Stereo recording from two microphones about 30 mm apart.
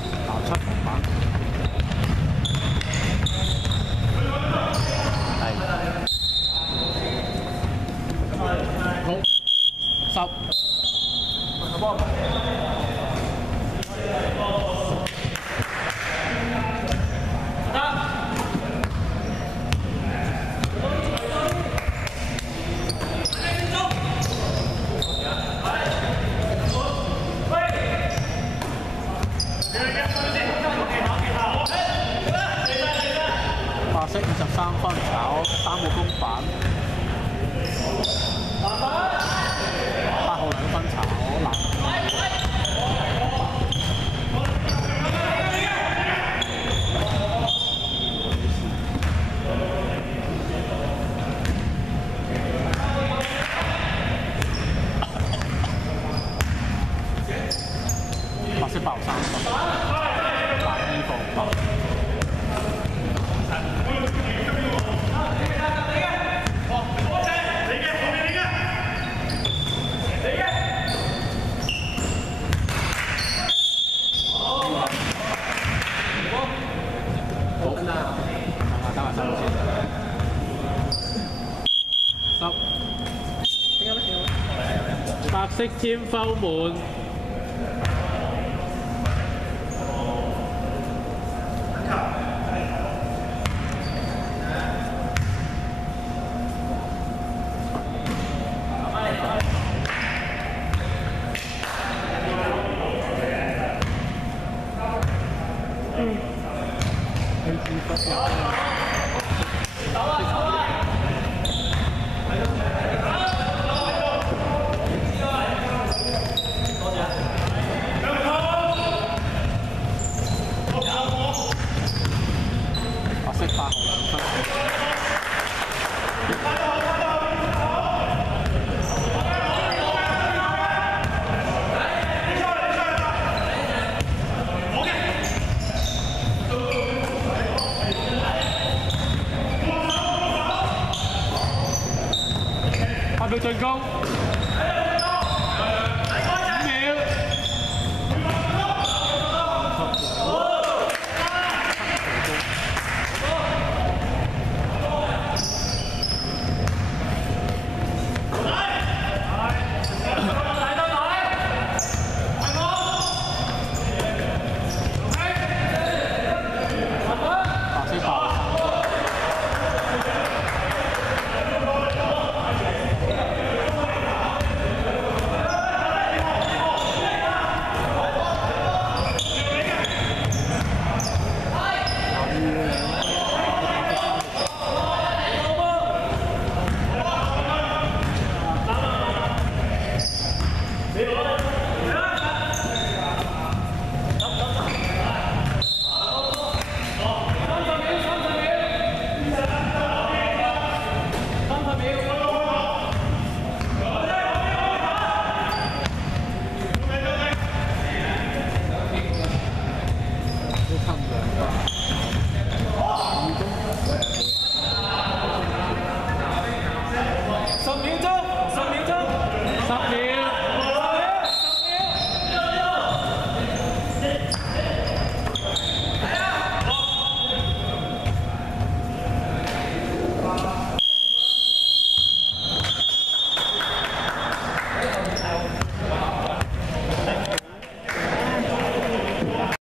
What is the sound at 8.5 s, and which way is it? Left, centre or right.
Smoke detector, centre.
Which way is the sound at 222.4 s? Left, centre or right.
Centre.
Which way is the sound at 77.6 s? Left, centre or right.
Centre.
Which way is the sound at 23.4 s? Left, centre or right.
Centre.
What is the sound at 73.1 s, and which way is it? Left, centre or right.
Basketball bounce, centre.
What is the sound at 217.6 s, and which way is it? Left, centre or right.
Basketball bounce, centre.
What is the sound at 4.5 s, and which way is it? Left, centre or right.
Basketball bounce, centre.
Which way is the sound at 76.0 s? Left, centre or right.
Centre.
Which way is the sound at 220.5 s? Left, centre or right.
Centre.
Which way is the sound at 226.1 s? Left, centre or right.
Centre.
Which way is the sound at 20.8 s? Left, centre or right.
Centre.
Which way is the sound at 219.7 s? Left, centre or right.
Centre.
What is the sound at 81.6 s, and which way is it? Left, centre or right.
Smoke detector, centre.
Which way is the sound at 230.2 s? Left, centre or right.
Centre.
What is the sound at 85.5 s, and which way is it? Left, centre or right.
Speech, left.